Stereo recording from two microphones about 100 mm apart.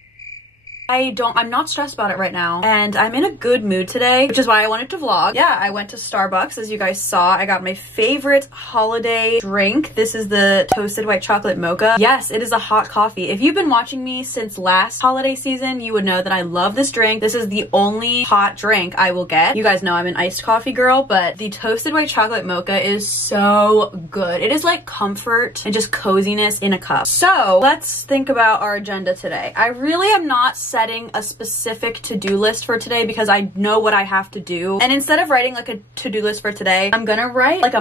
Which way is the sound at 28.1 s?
15° right (ahead or behind).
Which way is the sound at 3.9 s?
20° right (ahead or behind).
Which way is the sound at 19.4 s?
15° right (ahead or behind).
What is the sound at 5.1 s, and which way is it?
Speech, 25° left (ahead or behind).